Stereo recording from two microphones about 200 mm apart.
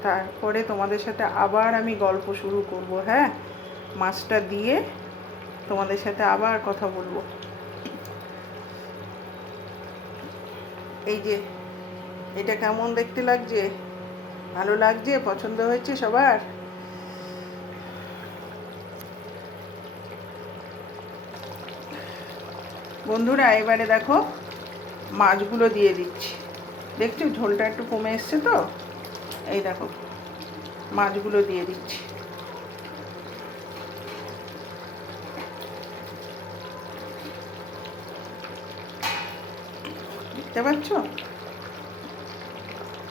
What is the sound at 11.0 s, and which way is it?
Speech, 15° left (ahead or behind).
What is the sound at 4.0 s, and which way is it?
Speech, 10° left (ahead or behind).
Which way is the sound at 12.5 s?
20° left (ahead or behind).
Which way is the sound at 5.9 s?
10° left (ahead or behind).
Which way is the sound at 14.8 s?
20° left (ahead or behind).